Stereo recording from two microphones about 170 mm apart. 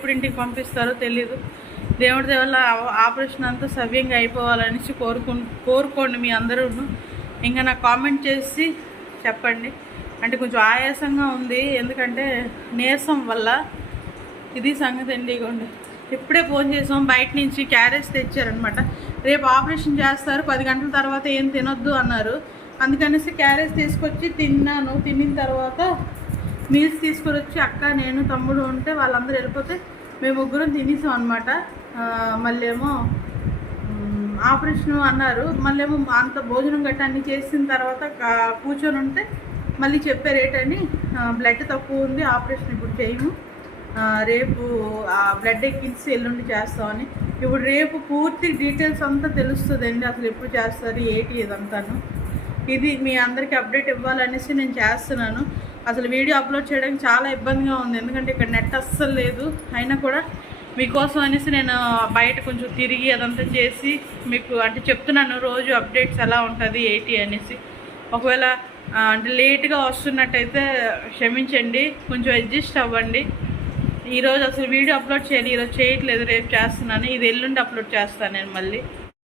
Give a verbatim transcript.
ఎప్పుడు ఇంటికి పంపిస్తారో తెలీదు. దేవుడి దేవల్ల ఆపరేషన్ అంతా సవ్యంగా అయిపోవాలనేసి కోరుకు కోరుకోండి మీ అందరూ. ఇంకా నాకు కామెంట్ చేసి చెప్పండి. అంటే కొంచెం ఆయాసంగా ఉంది, ఎందుకంటే నీరసం వల్ల. ఇది సంగతి అండి. ఇగోండి ఇప్పుడే ఫోన్ చేసాం, బయట నుంచి క్యారేజ్ తెచ్చారనమాట. రేపు ఆపరేషన్ చేస్తారు, పది గంటల తర్వాత ఏం తినొద్దు అన్నారు. అందుకనేసి క్యారేజ్ తీసుకొచ్చి తిన్నాను. తిన్న తర్వాత మీల్స్ తీసుకొని వచ్చి అక్క, నేను, తమ్ముడు ఉంటే వాళ్ళందరూ వెళ్ళిపోతే మేము ముగ్గురం తినేసాం అనమాట. మళ్ళీ ఏమో ఆపరేషన్ అన్నారు. మళ్ళీ ఏమో అంత భోజనం గట్ట అన్నీ చేసిన తర్వాత కూర్చొని ఉంటే మళ్ళీ చెప్పే రేట్ అని, బ్లడ్ తక్కువ ఉంది, ఆపరేషన్ ఇప్పుడు చేయము, రేపు ఆ బ్లడ్ ఎక్కించి ఎల్లుండి చేస్తామని. ఇప్పుడు రేపు పూర్తి డీటెయిల్స్ అంతా తెలుస్తుందండి, అసలు ఎప్పుడు చేస్తారు ఏంటి ఇదంతాను. ఇది మీ అందరికీ అప్డేట్ ఇవ్వాలనేసి నేను చేస్తున్నాను. అసలు వీడియో అప్లోడ్ చేయడానికి చాలా ఇబ్బందిగా ఉంది, ఎందుకంటే ఇక్కడ నెట్ అస్సలు లేదు. అయినా కూడా మీకోసం అనేసి నేను బయట కొంచెం తిరిగి అదంతా చేసి మీకు అంటే చెప్తున్నాను రోజు అప్డేట్స్ ఎలా ఉంటుంది ఏంటి అనేసి. ఒకవేళ అంటే లేట్గా వస్తున్నట్టయితే క్షమించండి, కొంచెం అడ్జస్ట్ అవ్వండి. ఈరోజు అసలు వీడియో అప్లోడ్ చేయాలి, ఈరోజు చేయట్లేదు, రేపు చేస్తున్నాను. ఇది ఎల్లుండి అప్లోడ్ చేస్తాను నేను మళ్ళీ.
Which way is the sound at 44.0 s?
20° left (ahead or behind).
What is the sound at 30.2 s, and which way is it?
A woman's voice, 20° left (ahead or behind).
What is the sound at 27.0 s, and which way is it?
A woman's voice, 20° left (ahead or behind).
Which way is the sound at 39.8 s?
20° left (ahead or behind).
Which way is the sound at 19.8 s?
5° left (ahead or behind).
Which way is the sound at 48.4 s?
20° left (ahead or behind).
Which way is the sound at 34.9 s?
20° left (ahead or behind).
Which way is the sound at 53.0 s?
15° left (ahead or behind).